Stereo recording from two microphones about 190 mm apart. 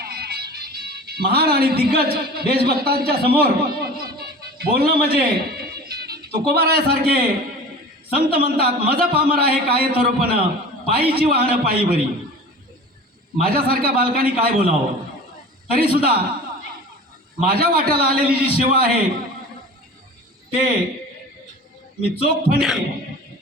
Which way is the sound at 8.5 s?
55° right (ahead or behind).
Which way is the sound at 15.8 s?
55° right (ahead or behind).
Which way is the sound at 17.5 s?
55° right (ahead or behind).